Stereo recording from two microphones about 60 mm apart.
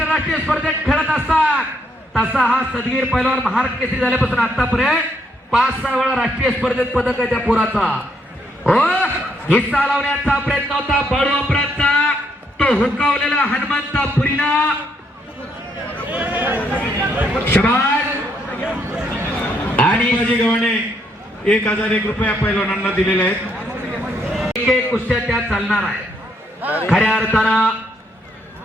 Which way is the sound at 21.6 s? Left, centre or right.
Left.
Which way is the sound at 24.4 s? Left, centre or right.
Centre.